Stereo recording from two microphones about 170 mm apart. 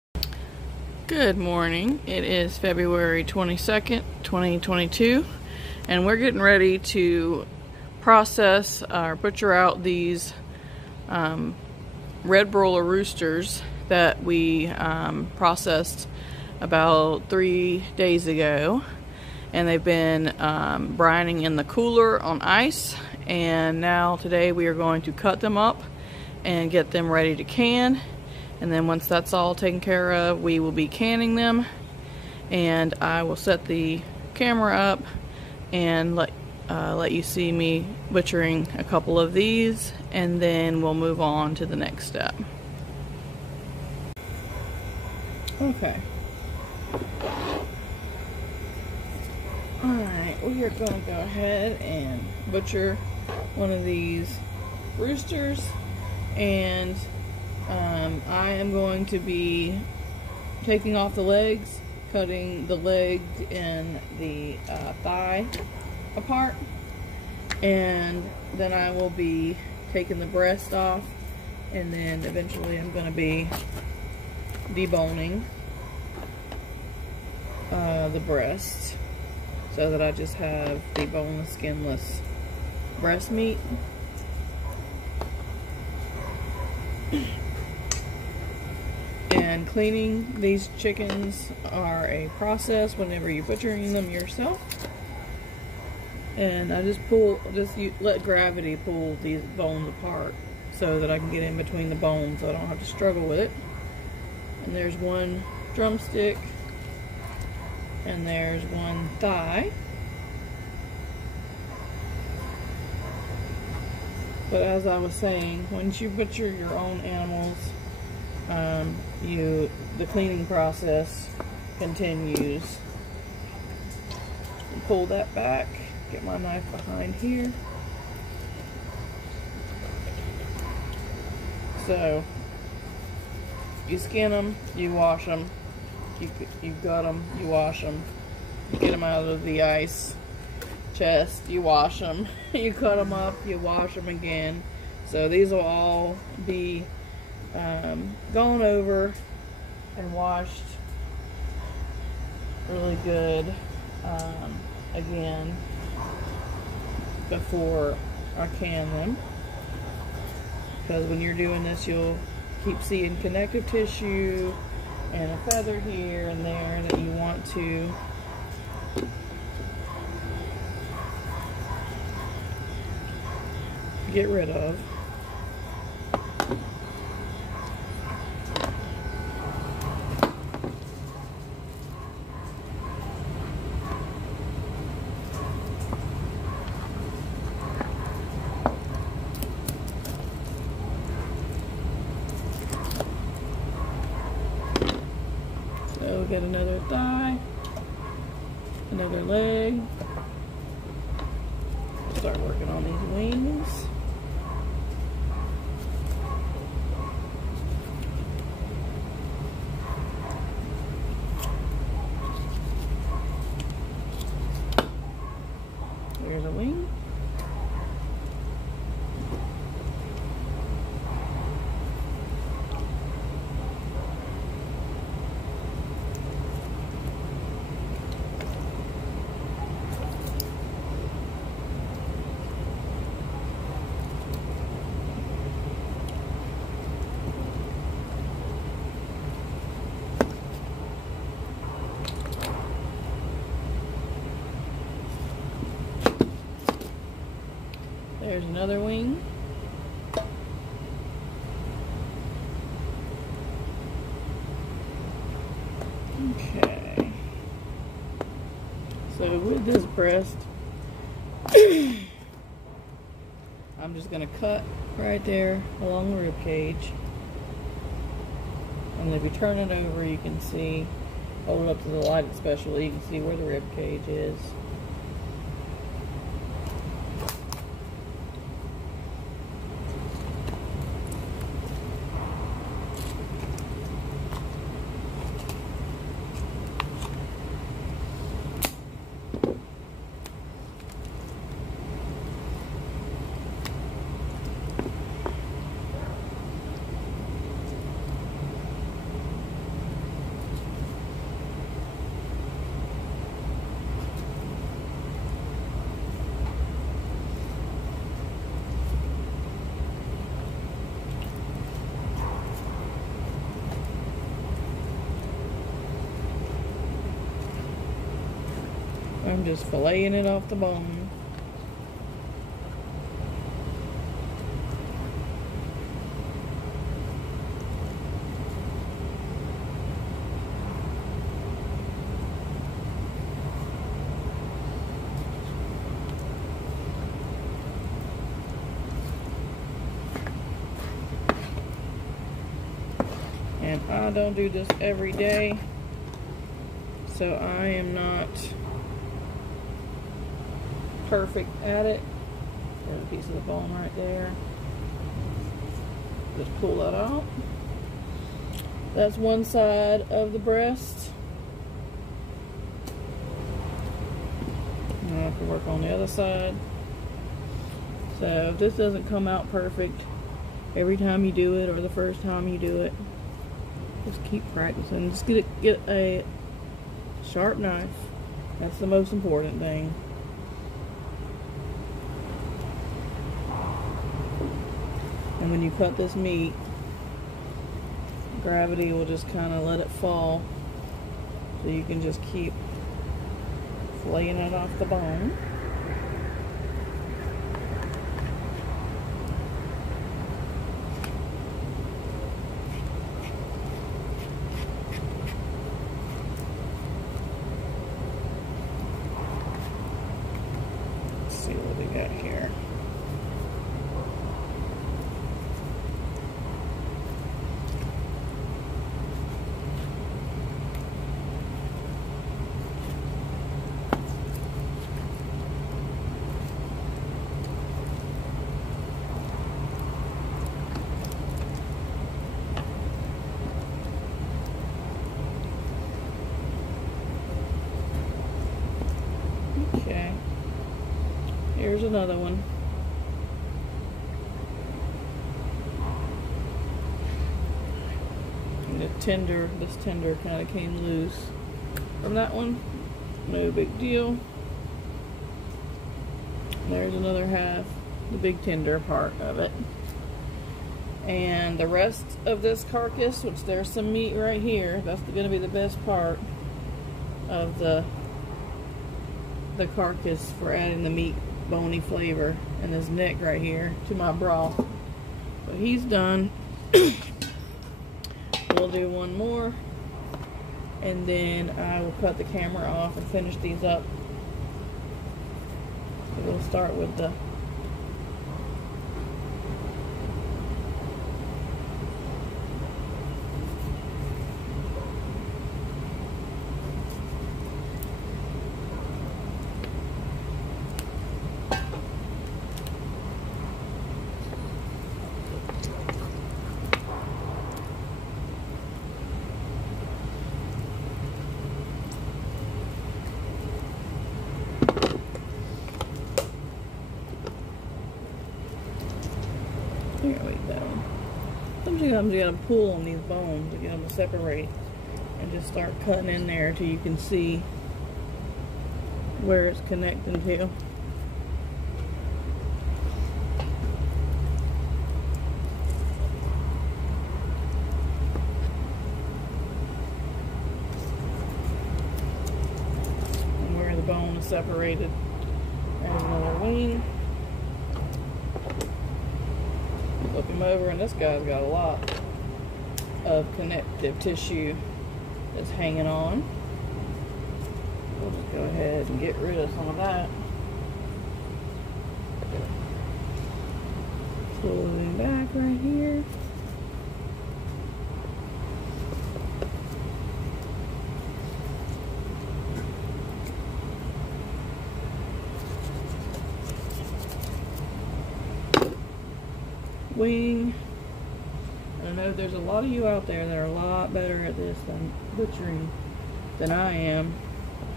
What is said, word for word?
Good morning. It is February twenty-second, twenty twenty-two, and we're getting ready to process or butcher out these um, red broiler roosters that we um, processed about three days ago, and they've been um, brining in the cooler on ice, and now today we are going to cut them up and get them ready to can. And then once that's all taken care of, we will be canning them, and I will set the camera up and let uh, let you see me butchering a couple of these, and then we'll move on to the next step. Okay. Alright, we are going to go ahead and butcher one of these roosters, and Um, I am going to be taking off the legs, cutting the leg and the uh, thigh apart, and then I will be taking the breast off, and then eventually I'm going to be deboning uh, the breast so that I just have the boneless, skinless breast meat. And cleaning these chickens are a process whenever you're butchering them yourself. And I just pull, just let gravity pull these bones apart so that I can get in between the bones so I don't have to struggle with it. And there's one drumstick, and there's one thigh. But as I was saying, once you butcher your own animals, Um, you, the cleaning process continues. Pull that back, get my knife behind here. So, you skin them, you wash them, you, you gut them, you wash them, you get them out of the ice chest, you wash them, you cut them up, you wash them again. So these will all be Um, gone over and washed really good um, again before I can them, because when you're doing this you'll keep seeing connective tissue and a feather here and there that you want to get rid of. Get another thigh, another leg. Start working on these wings. There's a wing. There's another wing. Okay. So with this breast, I'm just going to cut right there along the rib cage. And if you turn it over, you can see, hold it up to the light especially, you can see where the rib cage is. I'm just filleting it off the bone. And I don't do this every day, so I am not perfect at it. There's a piece of the bone right there. Just pull that out. That's one side of the breast. Now I have to work on the other side. So if this doesn't come out perfect every time you do it, or the first time you do it, just keep practicing. Just get a, get a sharp knife. That's the most important thing. And when you cut this meat, gravity will just kind of let it fall, so you can just keep flaying it off the bone. Let's see what we got here. Okay, here's another one. And the tender, this tender kind of came loose from that one. No big deal. There's another half, the big tender part of it. And the rest of this carcass, which there's some meat right here, that's going to be the best part of the the carcass for adding the meat bony flavor, and his neck right here to my broth. But he's done. We'll do one more, and then I will cut the camera off and finish these up. So we'll start with the Here, wait, that one. Sometimes you gotta pull on these bones to get them to separate, and just start cutting in there until you can see where it's connecting to. And where the bone is separated. There's another wing. Flip him over, and this guy's got a lot of connective tissue that's hanging on. We'll just go ahead and get rid of some of that. Pull him back right here. Wing. I know there's a lot of you out there that are a lot better at this than butchering than I am.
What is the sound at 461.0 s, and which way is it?
Speech, 50° left (ahead or behind).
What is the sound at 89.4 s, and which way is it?
Speech, 45° left (ahead or behind).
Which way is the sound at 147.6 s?
50° left (ahead or behind).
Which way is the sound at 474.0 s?
30° left (ahead or behind).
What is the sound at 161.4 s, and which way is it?
Speech, 45° left (ahead or behind).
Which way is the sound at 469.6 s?
40° left (ahead or behind).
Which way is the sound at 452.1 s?
35° left (ahead or behind).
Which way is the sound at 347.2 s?
45° left (ahead or behind).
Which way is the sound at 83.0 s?
45° left (ahead or behind).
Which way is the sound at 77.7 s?
45° left (ahead or behind).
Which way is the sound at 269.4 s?
40° left (ahead or behind).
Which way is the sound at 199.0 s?
40° left (ahead or behind).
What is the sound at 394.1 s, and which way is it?
Speech, 45° left (ahead or behind).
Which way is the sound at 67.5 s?
45° left (ahead or behind).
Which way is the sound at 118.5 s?
45° left (ahead or behind).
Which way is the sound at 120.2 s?
40° left (ahead or behind).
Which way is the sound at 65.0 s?
50° left (ahead or behind).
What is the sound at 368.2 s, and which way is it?
Speech, 35° left (ahead or behind).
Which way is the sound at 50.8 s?
45° left (ahead or behind).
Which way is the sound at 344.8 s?
45° left (ahead or behind).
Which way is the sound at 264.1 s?
50° left (ahead or behind).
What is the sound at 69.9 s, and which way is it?
Speech, 60° left (ahead or behind).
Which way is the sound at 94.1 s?
45° left (ahead or behind).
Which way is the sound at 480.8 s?
40° left (ahead or behind).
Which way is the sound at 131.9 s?
45° left (ahead or behind).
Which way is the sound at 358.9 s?
40° left (ahead or behind).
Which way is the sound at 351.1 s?
40° left (ahead or behind).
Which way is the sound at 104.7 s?
45° left (ahead or behind).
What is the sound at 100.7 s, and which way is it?
Speech, 45° left (ahead or behind).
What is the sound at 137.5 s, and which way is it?
Speech, 45° left (ahead or behind).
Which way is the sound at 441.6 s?
40° left (ahead or behind).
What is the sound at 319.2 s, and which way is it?
Speech, 45° left (ahead or behind).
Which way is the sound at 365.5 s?
45° left (ahead or behind).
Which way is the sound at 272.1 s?
50° left (ahead or behind).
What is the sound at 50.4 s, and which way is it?
Speech, 30° left (ahead or behind).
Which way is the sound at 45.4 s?
35° left (ahead or behind).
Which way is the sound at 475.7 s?
45° left (ahead or behind).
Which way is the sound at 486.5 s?
45° left (ahead or behind).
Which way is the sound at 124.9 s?
40° left (ahead or behind).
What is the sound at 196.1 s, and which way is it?
Speech, 40° left (ahead or behind).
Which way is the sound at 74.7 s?
50° left (ahead or behind).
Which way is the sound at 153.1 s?
35° left (ahead or behind).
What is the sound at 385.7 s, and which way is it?
Speech, 40° left (ahead or behind).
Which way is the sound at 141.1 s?
45° left (ahead or behind).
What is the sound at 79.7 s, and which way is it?
Speech, 50° left (ahead or behind).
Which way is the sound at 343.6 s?
50° left (ahead or behind).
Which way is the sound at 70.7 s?
55° left (ahead or behind).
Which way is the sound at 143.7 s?
50° left (ahead or behind).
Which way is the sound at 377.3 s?
45° left (ahead or behind).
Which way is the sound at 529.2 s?
35° left (ahead or behind).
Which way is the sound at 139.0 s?
50° left (ahead or behind).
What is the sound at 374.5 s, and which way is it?
Speech, 40° left (ahead or behind).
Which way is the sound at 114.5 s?
45° left (ahead or behind).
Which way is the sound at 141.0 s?
50° left (ahead or behind).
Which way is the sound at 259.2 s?
45° left (ahead or behind).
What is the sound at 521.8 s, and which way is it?
Speech, 40° left (ahead or behind).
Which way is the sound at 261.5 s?
45° left (ahead or behind).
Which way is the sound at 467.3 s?
40° left (ahead or behind).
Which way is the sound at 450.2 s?
40° left (ahead or behind).